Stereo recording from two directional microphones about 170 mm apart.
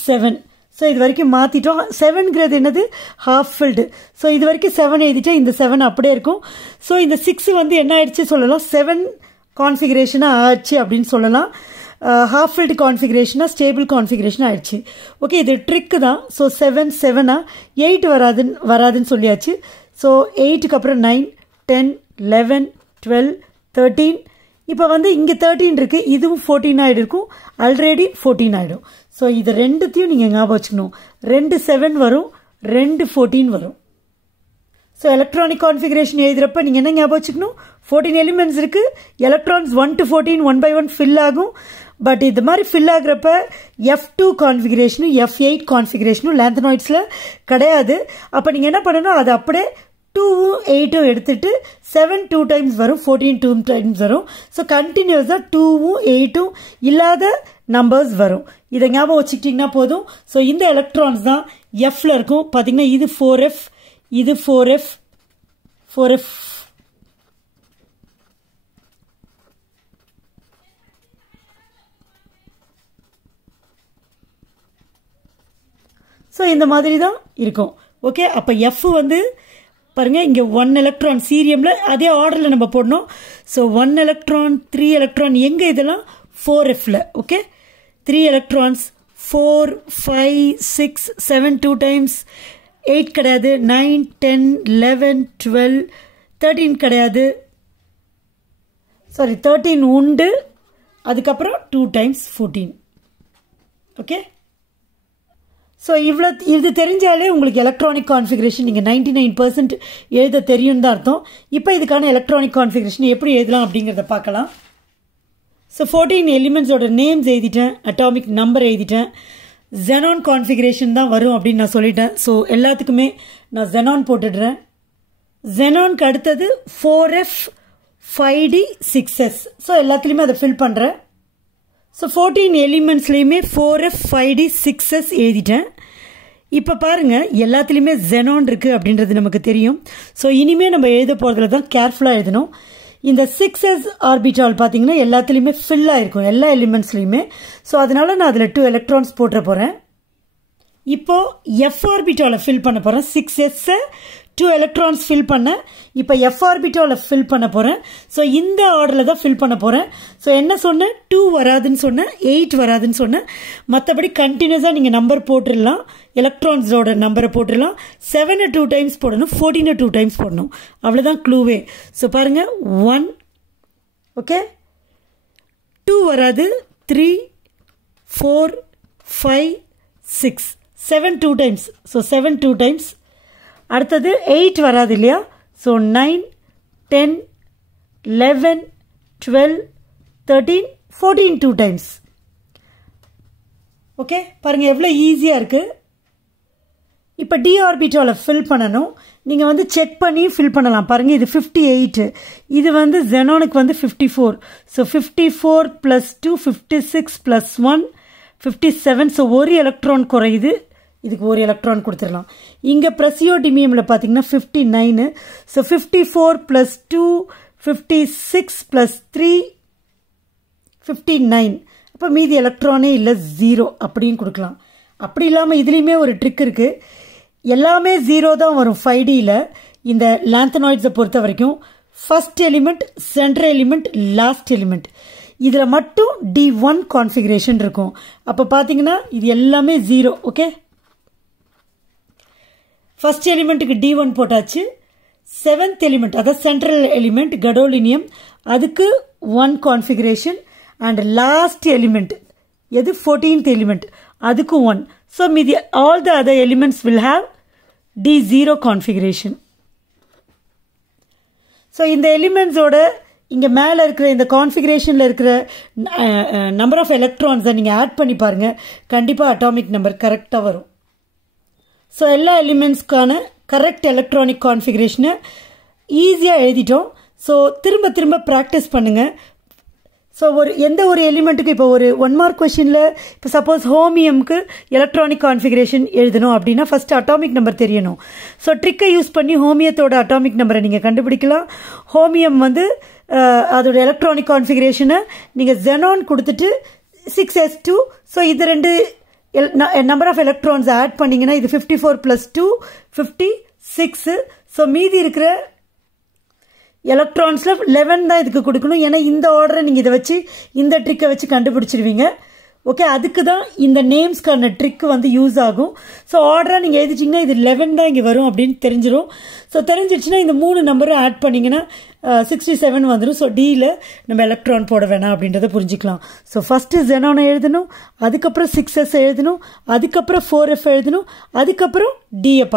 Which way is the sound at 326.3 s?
15° right (ahead or behind).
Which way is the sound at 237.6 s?
25° right (ahead or behind).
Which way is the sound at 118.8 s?
35° right (ahead or behind).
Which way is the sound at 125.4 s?
40° right (ahead or behind).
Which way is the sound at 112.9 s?
35° right (ahead or behind).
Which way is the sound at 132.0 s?
30° right (ahead or behind).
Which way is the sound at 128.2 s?
55° right (ahead or behind).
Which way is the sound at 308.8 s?
20° right (ahead or behind).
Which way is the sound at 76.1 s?
20° right (ahead or behind).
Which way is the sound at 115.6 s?
40° right (ahead or behind).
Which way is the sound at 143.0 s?
25° right (ahead or behind).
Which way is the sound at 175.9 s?
70° right (ahead or behind).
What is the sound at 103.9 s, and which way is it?
Speech, 45° right (ahead or behind).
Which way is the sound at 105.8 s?
20° right (ahead or behind).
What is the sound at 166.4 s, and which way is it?
Speech, 45° right (ahead or behind).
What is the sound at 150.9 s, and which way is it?
A woman's voice, 45° right (ahead or behind).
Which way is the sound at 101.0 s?
30° right (ahead or behind).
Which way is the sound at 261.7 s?
20° right (ahead or behind).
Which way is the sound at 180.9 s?
45° right (ahead or behind).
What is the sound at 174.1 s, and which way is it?
Speech, 20° right (ahead or behind).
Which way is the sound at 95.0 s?
80° right.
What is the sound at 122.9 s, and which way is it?
Speech, 35° right (ahead or behind).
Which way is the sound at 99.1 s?
20° right (ahead or behind).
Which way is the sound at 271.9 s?
30° right (ahead or behind).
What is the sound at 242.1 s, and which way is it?
A woman's voice, 35° right (ahead or behind).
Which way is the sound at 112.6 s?
15° right (ahead or behind).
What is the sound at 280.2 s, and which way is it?
A woman's voice, 20° right (ahead or behind).